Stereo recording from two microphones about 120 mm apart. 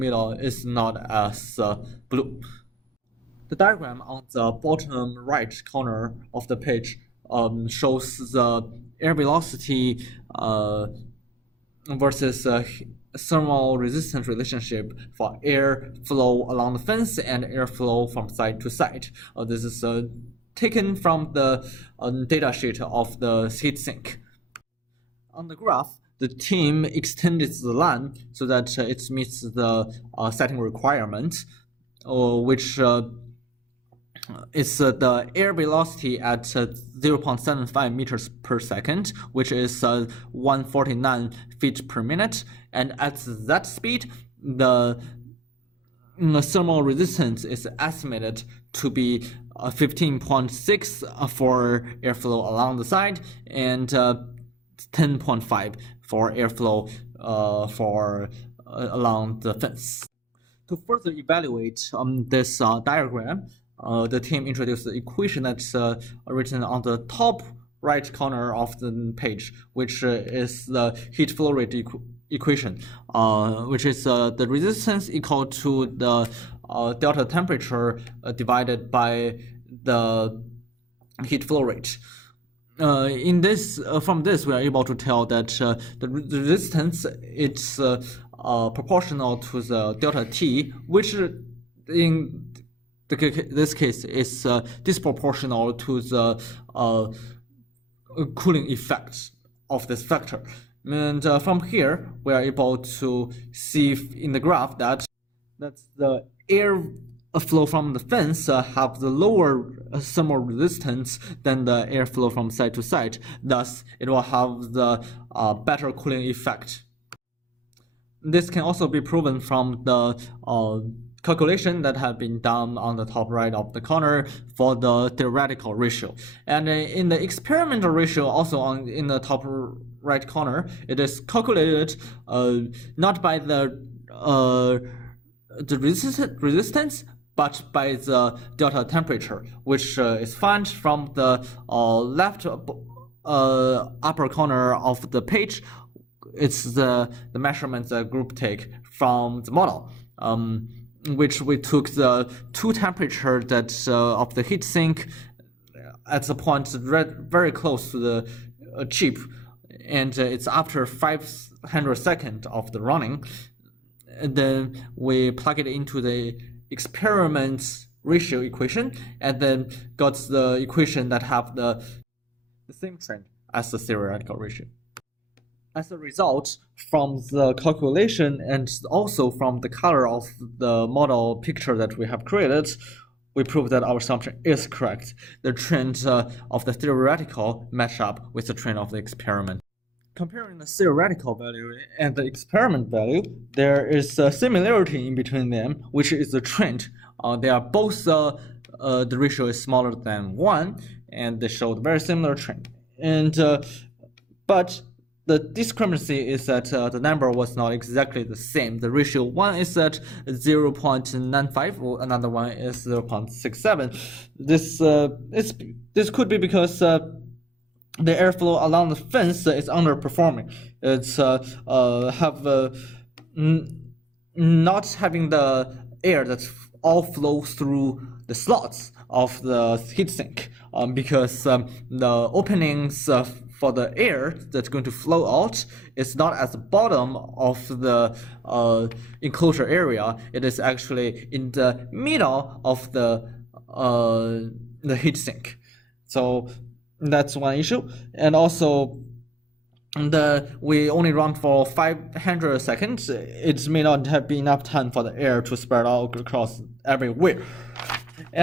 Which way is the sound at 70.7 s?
15° right (ahead or behind).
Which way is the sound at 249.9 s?
10° right (ahead or behind).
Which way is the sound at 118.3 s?
30° right (ahead or behind).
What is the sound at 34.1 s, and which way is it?
Speech, 35° right (ahead or behind).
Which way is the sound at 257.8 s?
10° left (ahead or behind).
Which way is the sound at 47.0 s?
40° right (ahead or behind).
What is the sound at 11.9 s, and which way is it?
Speech, 30° right (ahead or behind).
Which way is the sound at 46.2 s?
40° right (ahead or behind).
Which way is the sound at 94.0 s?
35° right (ahead or behind).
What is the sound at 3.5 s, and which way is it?
A man's voice, 30° right (ahead or behind).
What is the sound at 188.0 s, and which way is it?
Speech, 15° right (ahead or behind).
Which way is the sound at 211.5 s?
30° right (ahead or behind).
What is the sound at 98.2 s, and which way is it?
Speech, 35° right (ahead or behind).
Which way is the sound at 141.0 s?
20° right (ahead or behind).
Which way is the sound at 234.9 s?
20° right (ahead or behind).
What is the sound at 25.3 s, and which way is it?
Speech, 30° right (ahead or behind).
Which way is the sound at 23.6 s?
25° right (ahead or behind).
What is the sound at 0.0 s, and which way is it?
Speech, 20° right (ahead or behind).